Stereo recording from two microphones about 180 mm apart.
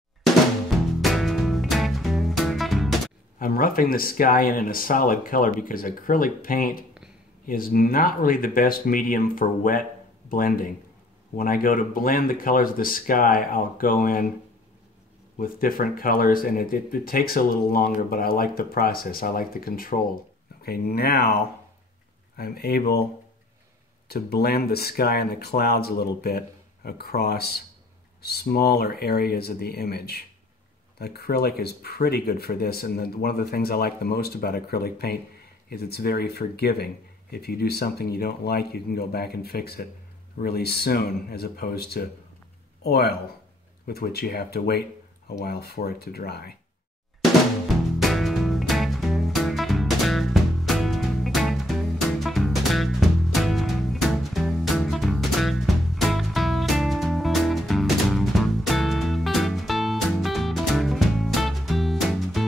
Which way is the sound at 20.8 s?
55° left (ahead or behind).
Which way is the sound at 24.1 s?
60° left (ahead or behind).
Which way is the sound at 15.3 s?
50° left (ahead or behind).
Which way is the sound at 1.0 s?
Centre (ahead or behind).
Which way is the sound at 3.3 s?
50° left (ahead or behind).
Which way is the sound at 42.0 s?
60° left (ahead or behind).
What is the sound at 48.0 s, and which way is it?
Music, centre (ahead or behind).